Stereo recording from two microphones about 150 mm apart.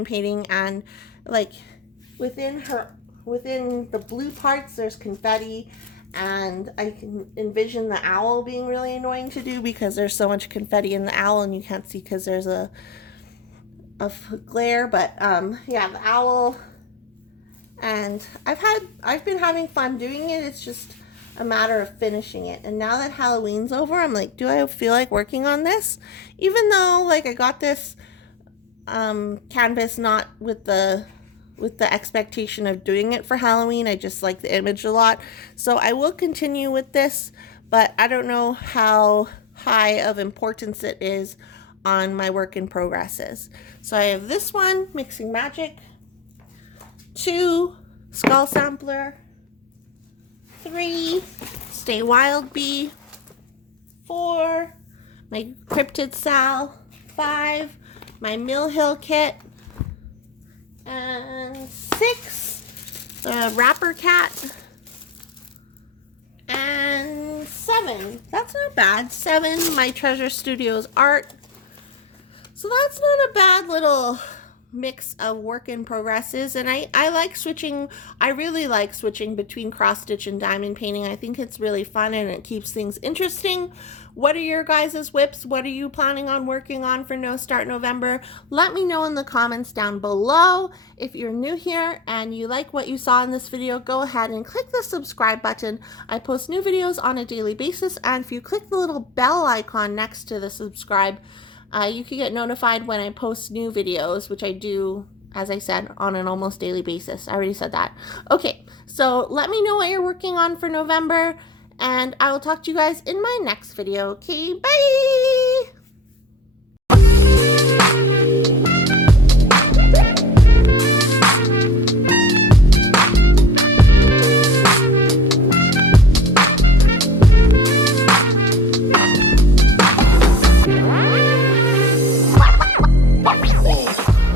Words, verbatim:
painting, and like within her, within the blue parts, there's confetti, and I can envision the owl being really annoying to do because there's so much confetti in the owl and you can't see because there's a, a glare. But um, yeah, the owl, and I've had, I've been having fun doing it. It's just a matter of finishing it. And now that Halloween's over, I'm like, do I feel like working on this? Even though like I got this um, canvas not with the with the expectation of doing it for Halloween. I just like the image a lot. So I will continue with this, but I don't know how high of importance it is on my work in progresses. So I have this one, Mixing Magic, two, Skull Sampler, three, Stay Wild Bee, four, my Cryptid Sal, five, my Mill Hill kit, and six, the Rapper Cat, and seven, that's not bad, seven, my Treasure Studios art. So that's not a bad little mix of work in progresses. And I, I like switching, I really like switching between cross stitch and diamond painting. I think it's really fun and it keeps things interesting. What are your guys' whips? What are you planning on working on for No Start November? Let me know in the comments down below. If you're new here and you like what you saw in this video, go ahead and click the subscribe button. I post new videos on a daily basis, and if you click the little bell icon next to the subscribe, Uh, you can get notified when I post new videos, which I do, as I said, on an almost daily basis. I already said that. Okay, so let me know what you're working on for November, and I will talk to you guys in my next video. Okay, bye!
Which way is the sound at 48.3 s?
70° left (ahead or behind).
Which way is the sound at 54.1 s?
50° left (ahead or behind).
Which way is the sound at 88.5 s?
30° left (ahead or behind).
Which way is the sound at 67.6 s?
45° left (ahead or behind).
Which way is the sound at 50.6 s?
45° left (ahead or behind).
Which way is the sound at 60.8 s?
55° left (ahead or behind).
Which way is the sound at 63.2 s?
50° left (ahead or behind).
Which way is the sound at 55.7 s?
40° left (ahead or behind).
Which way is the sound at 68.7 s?
50° left (ahead or behind).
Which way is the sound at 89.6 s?
25° left (ahead or behind).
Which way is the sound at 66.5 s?
55° left (ahead or behind).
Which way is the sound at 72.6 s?
35° left (ahead or behind).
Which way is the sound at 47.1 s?
40° left (ahead or behind).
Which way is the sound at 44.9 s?
50° left (ahead or behind).